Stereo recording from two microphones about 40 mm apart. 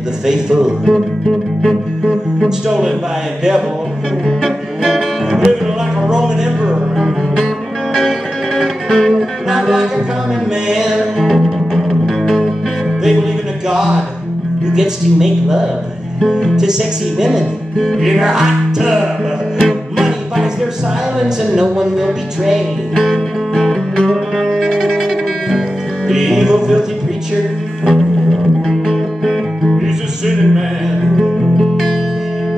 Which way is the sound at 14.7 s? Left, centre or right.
Centre.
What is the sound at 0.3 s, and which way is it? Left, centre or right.
Speech, centre.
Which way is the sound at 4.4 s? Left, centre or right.
Centre.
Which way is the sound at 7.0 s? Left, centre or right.
Centre.